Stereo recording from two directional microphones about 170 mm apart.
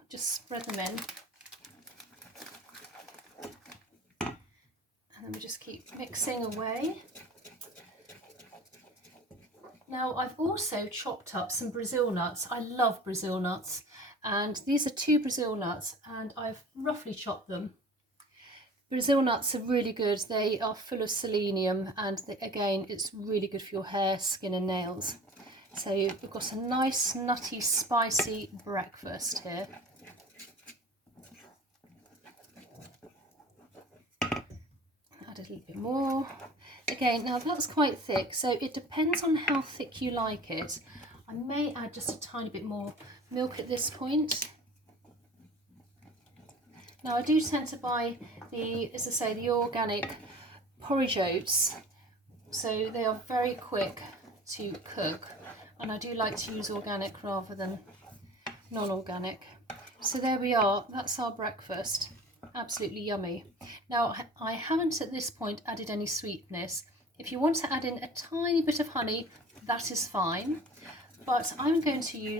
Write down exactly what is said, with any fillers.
Just spread them in. And then we just keep mixing away. Now I've also chopped up some Brazil nuts. I love Brazil nuts. And these are two Brazil nuts and I've roughly chopped them. Brazil nuts are really good. They are full of selenium and they, again, it's really good for your hair, skin and nails. So we've got a nice, nutty, spicy breakfast here. Add a little bit more. Again, now that's quite thick, so it depends on how thick you like it. I may add just a tiny bit more milk at this point. Now I do tend to buy the, as I say, the organic porridge oats, so they are very quick to cook, and I do like to use organic rather than non-organic. So there we are, that's our breakfast. Absolutely yummy. Now I haven't at this point added any sweetness. If you want to add in a tiny bit of honey, that is fine, but I'm going to use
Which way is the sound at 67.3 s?
15° right (ahead or behind).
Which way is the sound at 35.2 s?
25° right (ahead or behind).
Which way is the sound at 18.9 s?
30° right (ahead or behind).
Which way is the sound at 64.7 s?
45° right (ahead or behind).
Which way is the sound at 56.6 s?
20° right (ahead or behind).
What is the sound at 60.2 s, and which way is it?
A woman's voice, 25° right (ahead or behind).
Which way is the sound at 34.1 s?
Centre (ahead or behind).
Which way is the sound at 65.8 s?
15° right (ahead or behind).